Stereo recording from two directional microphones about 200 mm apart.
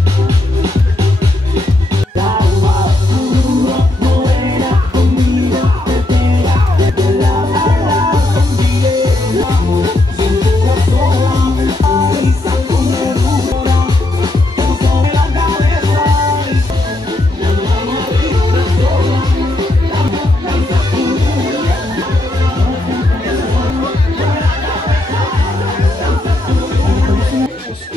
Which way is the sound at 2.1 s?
20° right (ahead or behind).